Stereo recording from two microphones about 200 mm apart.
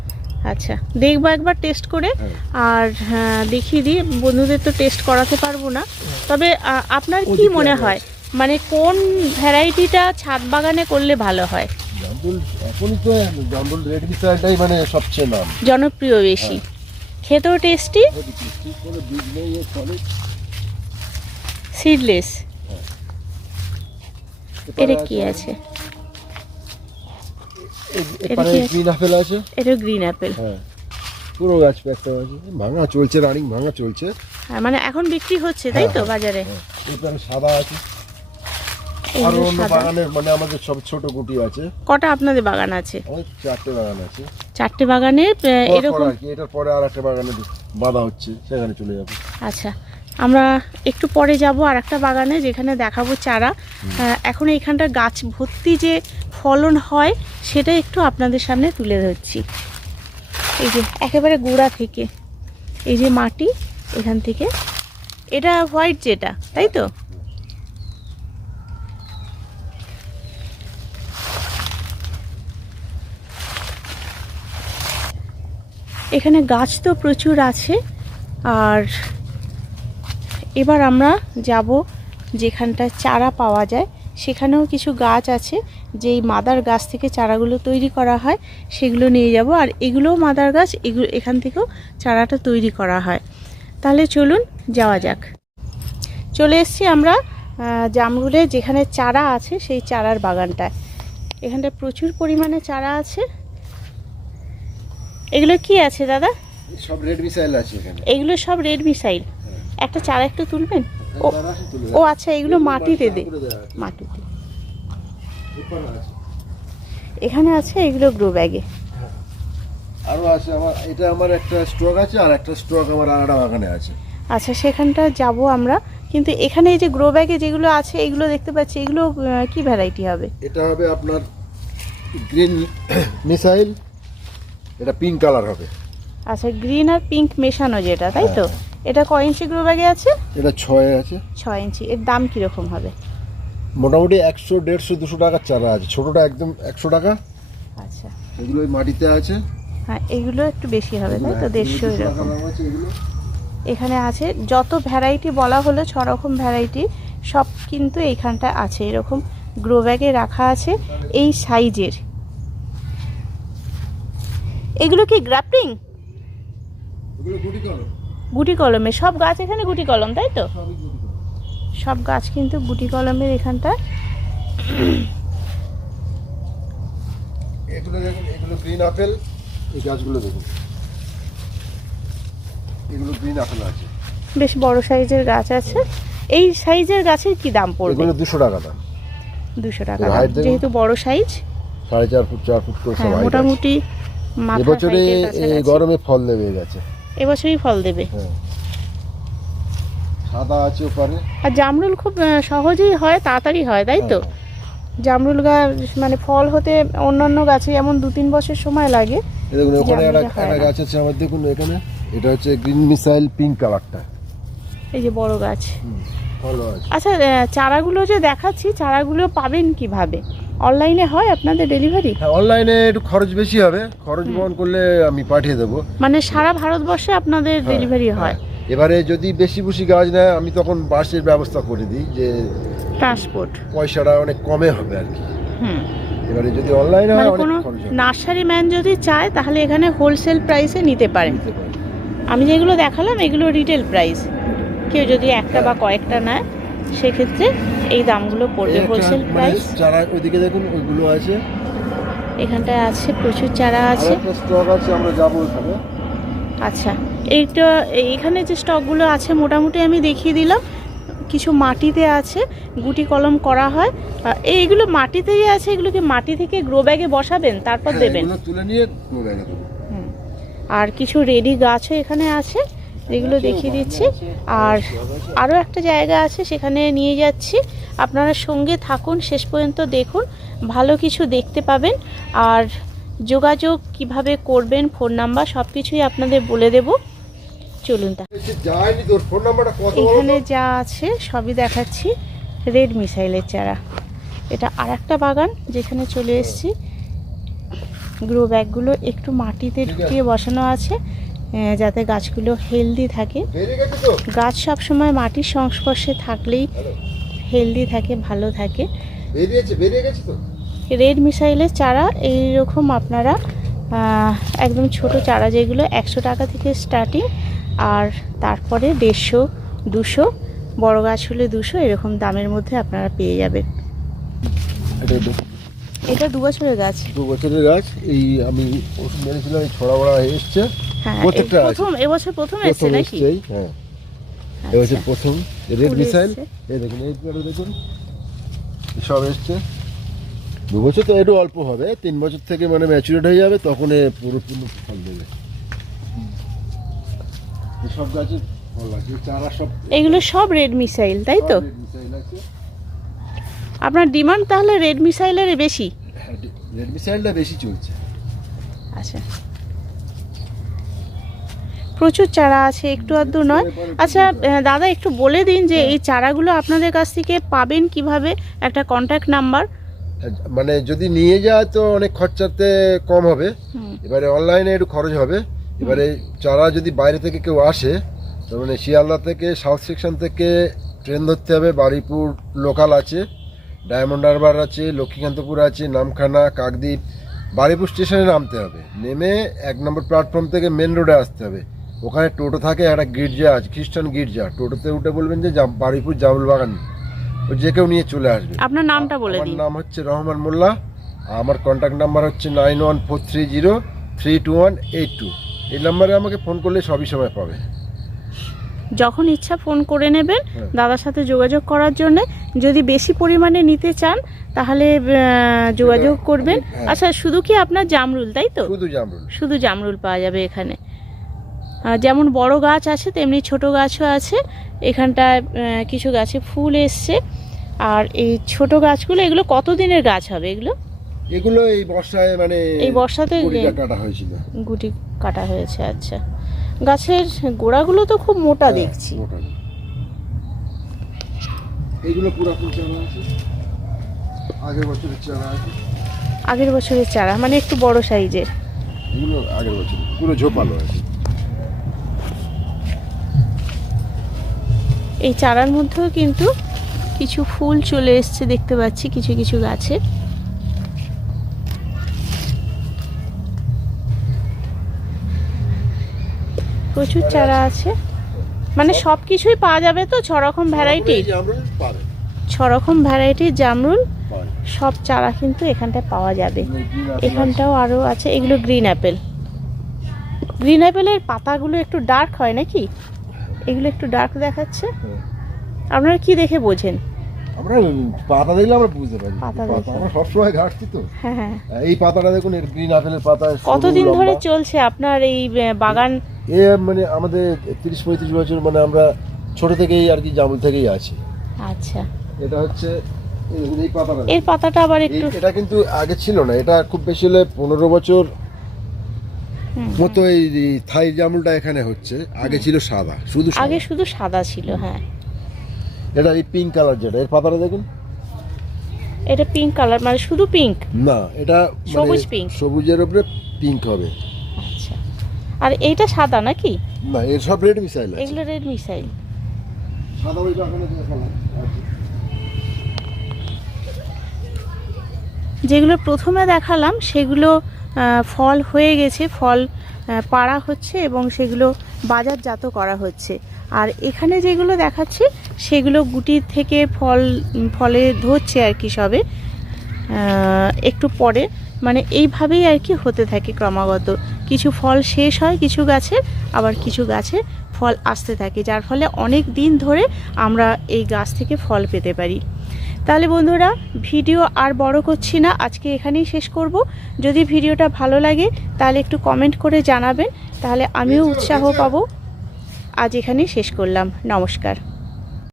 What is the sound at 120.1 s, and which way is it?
Speech, 50° left (ahead or behind).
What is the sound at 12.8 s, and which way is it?
Speech, 30° right (ahead or behind).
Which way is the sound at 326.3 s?
15° left (ahead or behind).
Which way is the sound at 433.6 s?
35° right (ahead or behind).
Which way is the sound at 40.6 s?
35° left (ahead or behind).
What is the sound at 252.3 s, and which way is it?
A woman's voice, centre (ahead or behind).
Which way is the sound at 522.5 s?
50° left (ahead or behind).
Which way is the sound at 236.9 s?
10° right (ahead or behind).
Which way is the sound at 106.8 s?
60° left (ahead or behind).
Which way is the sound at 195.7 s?
25° left (ahead or behind).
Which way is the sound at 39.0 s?
30° left (ahead or behind).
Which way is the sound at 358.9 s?
Centre (ahead or behind).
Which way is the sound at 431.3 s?
50° right (ahead or behind).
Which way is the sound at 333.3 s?
35° left (ahead or behind).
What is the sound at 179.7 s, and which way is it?
Speech, 30° left (ahead or behind).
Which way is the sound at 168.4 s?
10° left (ahead or behind).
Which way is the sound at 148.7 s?
65° left (ahead or behind).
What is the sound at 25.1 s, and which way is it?
Music, centre (ahead or behind).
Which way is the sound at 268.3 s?
65° left (ahead or behind).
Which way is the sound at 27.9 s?
10° right (ahead or behind).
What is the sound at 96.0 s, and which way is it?
Speech, 5° left (ahead or behind).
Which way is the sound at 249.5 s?
50° right (ahead or behind).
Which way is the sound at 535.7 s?
Centre (ahead or behind).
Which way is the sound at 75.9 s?
10° left (ahead or behind).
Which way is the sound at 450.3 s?
45° left (ahead or behind).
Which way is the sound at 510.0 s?
55° left (ahead or behind).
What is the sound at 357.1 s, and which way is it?
Speech, 50° left (ahead or behind).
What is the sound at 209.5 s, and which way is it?
Speech, 45° left (ahead or behind).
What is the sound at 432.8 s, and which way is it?
Speech, centre (ahead or behind).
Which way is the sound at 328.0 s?
55° left (ahead or behind).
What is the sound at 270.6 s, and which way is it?
A woman's voice, 5° left (ahead or behind).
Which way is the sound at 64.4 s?
15° right (ahead or behind).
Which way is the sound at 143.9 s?
35° left (ahead or behind).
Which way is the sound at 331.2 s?
40° left (ahead or behind).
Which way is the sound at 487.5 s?
40° right (ahead or behind).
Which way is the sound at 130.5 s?
50° left (ahead or behind).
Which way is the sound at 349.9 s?
Centre (ahead or behind).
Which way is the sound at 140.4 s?
45° left (ahead or behind).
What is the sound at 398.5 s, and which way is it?
Speech, 10° right (ahead or behind).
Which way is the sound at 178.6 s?
60° left (ahead or behind).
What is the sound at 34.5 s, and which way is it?
Speech, centre (ahead or behind).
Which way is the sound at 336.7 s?
40° left (ahead or behind).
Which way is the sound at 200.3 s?
25° right (ahead or behind).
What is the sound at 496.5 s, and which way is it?
Speech, 15° right (ahead or behind).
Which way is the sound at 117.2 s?
10° left (ahead or behind).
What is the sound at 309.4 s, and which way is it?
Speech, 55° left (ahead or behind).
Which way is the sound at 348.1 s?
25° right (ahead or behind).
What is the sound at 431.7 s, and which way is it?
Speech, 45° right (ahead or behind).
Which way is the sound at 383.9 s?
5° left (ahead or behind).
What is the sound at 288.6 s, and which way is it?
Speech, 50° left (ahead or behind).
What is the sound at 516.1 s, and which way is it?
Speech, 50° left (ahead or behind).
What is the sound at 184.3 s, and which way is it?
Speech, 10° left (ahead or behind).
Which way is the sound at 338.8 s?
5° left (ahead or behind).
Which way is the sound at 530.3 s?
30° right (ahead or behind).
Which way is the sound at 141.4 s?
10° left (ahead or behind).